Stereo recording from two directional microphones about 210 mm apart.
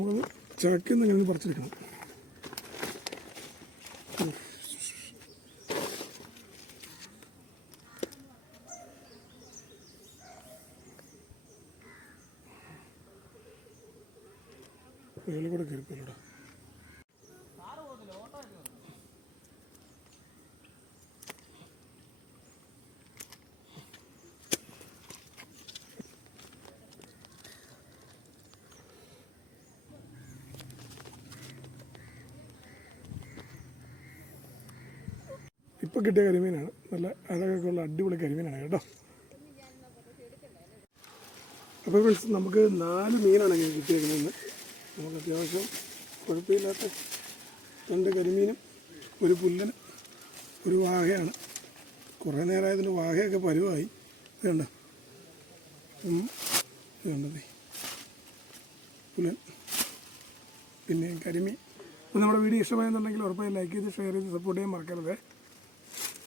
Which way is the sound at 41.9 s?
10° right (ahead or behind).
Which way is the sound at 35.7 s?
15° right (ahead or behind).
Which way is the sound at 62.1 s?
10° right (ahead or behind).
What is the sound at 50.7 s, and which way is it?
Speech, 50° right (ahead or behind).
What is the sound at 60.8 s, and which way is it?
Speech, 45° right (ahead or behind).